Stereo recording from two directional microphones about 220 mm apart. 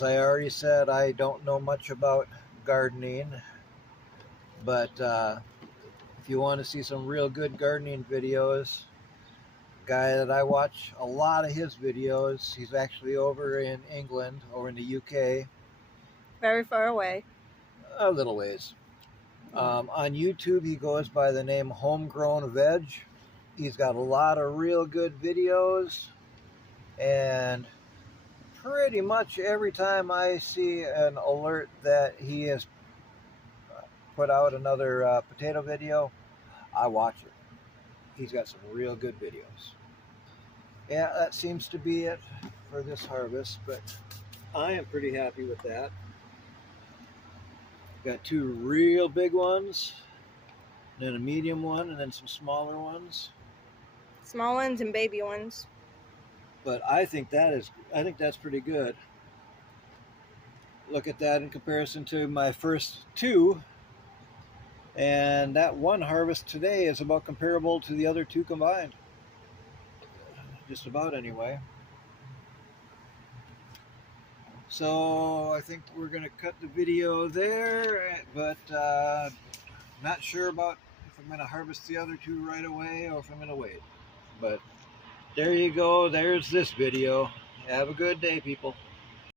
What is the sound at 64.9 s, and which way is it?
Speech, 35° left (ahead or behind).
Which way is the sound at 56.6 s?
25° left (ahead or behind).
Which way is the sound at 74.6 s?
30° left (ahead or behind).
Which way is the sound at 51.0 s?
30° left (ahead or behind).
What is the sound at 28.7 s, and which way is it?
Speech, 10° left (ahead or behind).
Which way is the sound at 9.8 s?
15° left (ahead or behind).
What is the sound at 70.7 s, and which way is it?
Speech, 30° left (ahead or behind).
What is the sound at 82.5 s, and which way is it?
Speech, 40° left (ahead or behind).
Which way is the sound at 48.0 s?
25° left (ahead or behind).